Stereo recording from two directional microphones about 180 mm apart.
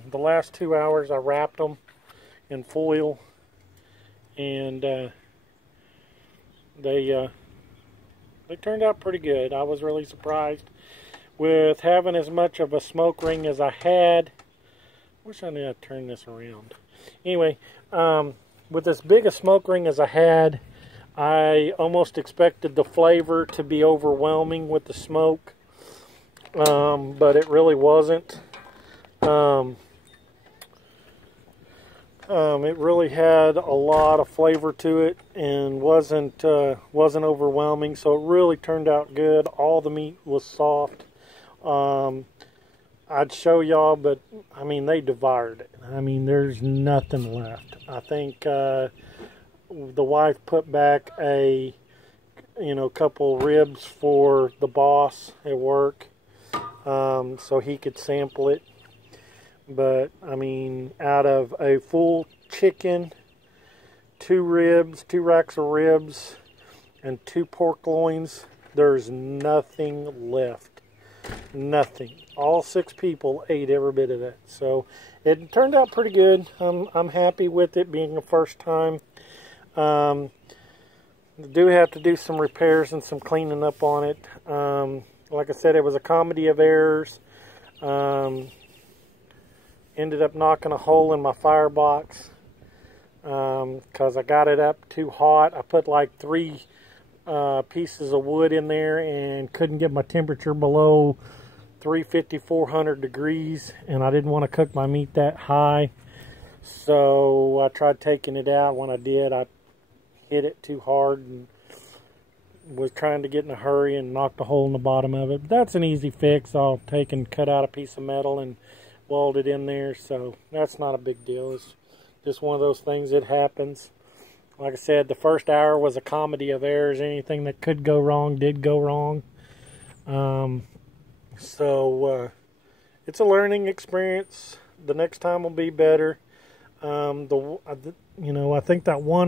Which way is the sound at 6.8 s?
10° right (ahead or behind).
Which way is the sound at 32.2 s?
5° right (ahead or behind).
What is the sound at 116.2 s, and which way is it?
Speech, 10° right (ahead or behind).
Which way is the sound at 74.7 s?
25° right (ahead or behind).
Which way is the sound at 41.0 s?
5° right (ahead or behind).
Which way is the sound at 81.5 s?
5° right (ahead or behind).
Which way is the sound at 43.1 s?
5° right (ahead or behind).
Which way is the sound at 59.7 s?
10° right (ahead or behind).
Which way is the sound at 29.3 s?
20° right (ahead or behind).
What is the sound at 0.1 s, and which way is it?
Speech, 5° right (ahead or behind).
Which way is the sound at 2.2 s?
Centre (ahead or behind).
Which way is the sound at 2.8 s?
10° right (ahead or behind).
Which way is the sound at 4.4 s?
5° right (ahead or behind).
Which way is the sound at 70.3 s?
Centre (ahead or behind).